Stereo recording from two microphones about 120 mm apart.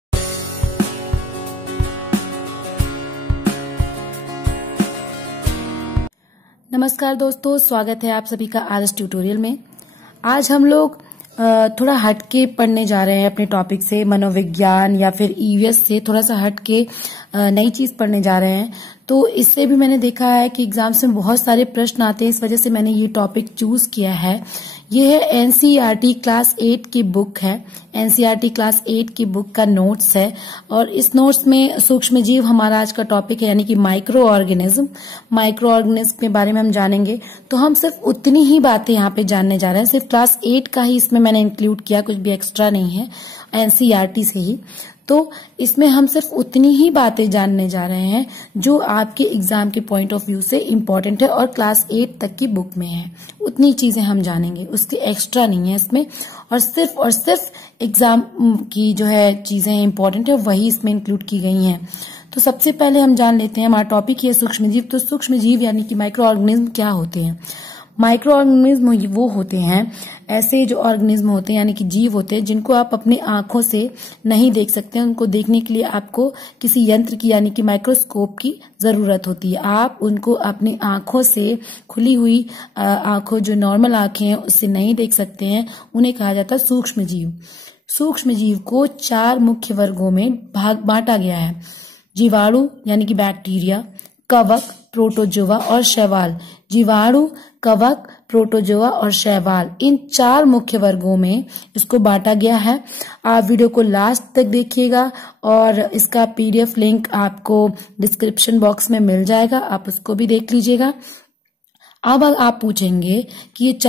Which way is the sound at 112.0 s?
45° left (ahead or behind).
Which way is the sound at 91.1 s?
40° left (ahead or behind).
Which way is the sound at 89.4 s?
30° left (ahead or behind).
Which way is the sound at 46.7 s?
45° left (ahead or behind).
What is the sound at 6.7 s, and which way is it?
A woman's voice, 30° left (ahead or behind).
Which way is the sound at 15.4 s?
40° left (ahead or behind).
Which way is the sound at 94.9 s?
30° left (ahead or behind).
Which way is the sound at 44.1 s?
25° left (ahead or behind).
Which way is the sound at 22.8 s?
30° left (ahead or behind).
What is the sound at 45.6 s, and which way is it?
A woman's voice, 35° left (ahead or behind).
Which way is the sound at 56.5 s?
30° left (ahead or behind).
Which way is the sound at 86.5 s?
25° left (ahead or behind).